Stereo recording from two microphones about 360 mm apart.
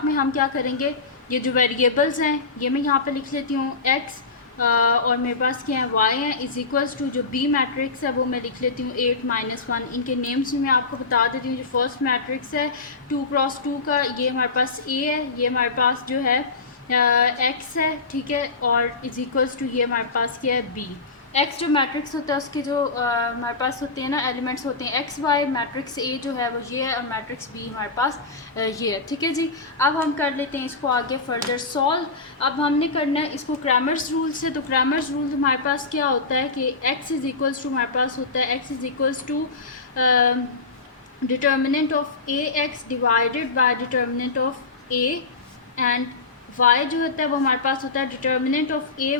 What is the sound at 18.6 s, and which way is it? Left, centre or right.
A woman's voice, left.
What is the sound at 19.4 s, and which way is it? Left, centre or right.
A woman's voice, left.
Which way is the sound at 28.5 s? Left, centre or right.
Centre.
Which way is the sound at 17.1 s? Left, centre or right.
Left.